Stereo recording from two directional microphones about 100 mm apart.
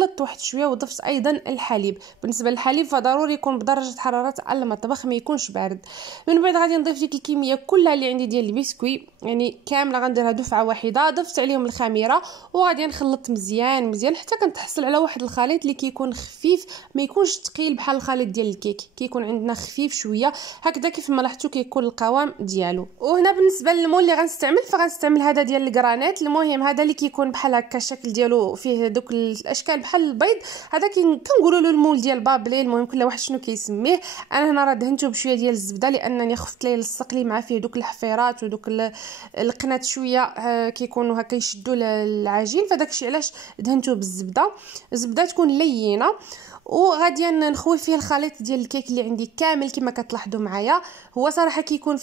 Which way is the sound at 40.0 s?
50° right (ahead or behind).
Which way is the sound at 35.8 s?
40° right (ahead or behind).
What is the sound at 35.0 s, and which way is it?
A woman's voice, 25° right (ahead or behind).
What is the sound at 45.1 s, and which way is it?
A woman's voice, 45° right (ahead or behind).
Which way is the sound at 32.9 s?
30° right (ahead or behind).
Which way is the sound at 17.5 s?
50° right (ahead or behind).